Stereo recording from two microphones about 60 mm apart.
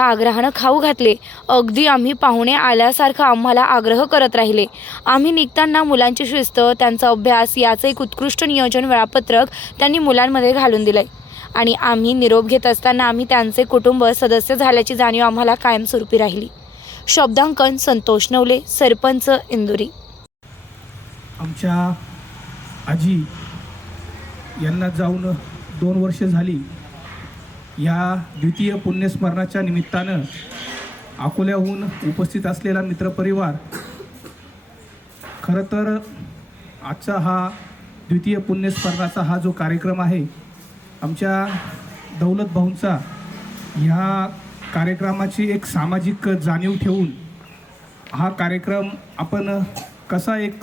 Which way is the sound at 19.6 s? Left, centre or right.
Centre.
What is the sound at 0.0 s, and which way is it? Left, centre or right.
A woman's voice, left.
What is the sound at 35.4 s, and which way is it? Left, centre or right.
Speech, centre.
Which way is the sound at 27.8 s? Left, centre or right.
Centre.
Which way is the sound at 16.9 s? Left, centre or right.
Left.